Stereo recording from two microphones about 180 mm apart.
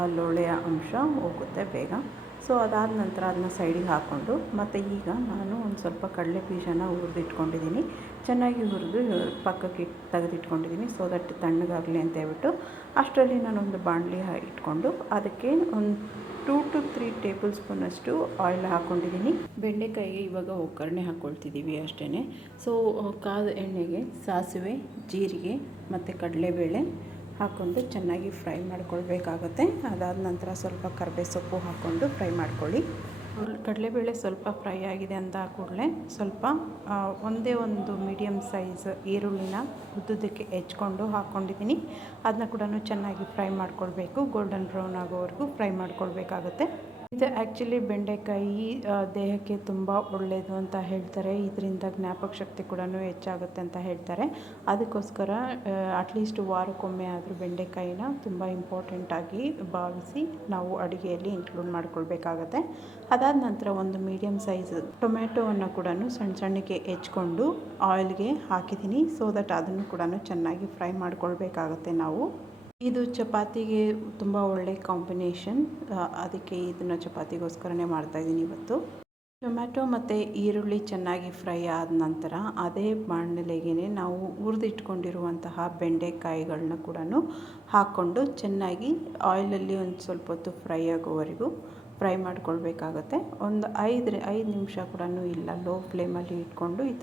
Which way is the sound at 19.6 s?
15° right (ahead or behind).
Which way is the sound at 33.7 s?
5° right (ahead or behind).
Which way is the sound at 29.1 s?
Centre (ahead or behind).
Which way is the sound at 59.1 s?
5° right (ahead or behind).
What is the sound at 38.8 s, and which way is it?
A woman's voice, 5° right (ahead or behind).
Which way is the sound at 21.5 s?
35° left (ahead or behind).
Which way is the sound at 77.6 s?
Centre (ahead or behind).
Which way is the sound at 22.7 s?
5° right (ahead or behind).